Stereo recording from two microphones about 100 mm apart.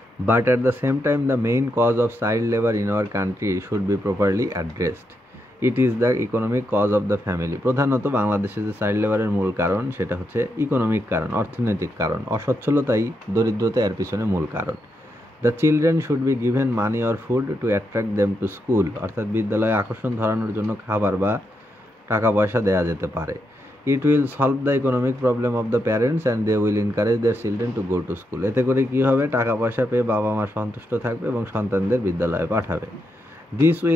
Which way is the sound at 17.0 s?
25° right (ahead or behind).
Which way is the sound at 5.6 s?
25° right (ahead or behind).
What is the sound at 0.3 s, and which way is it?
Speech, 20° right (ahead or behind).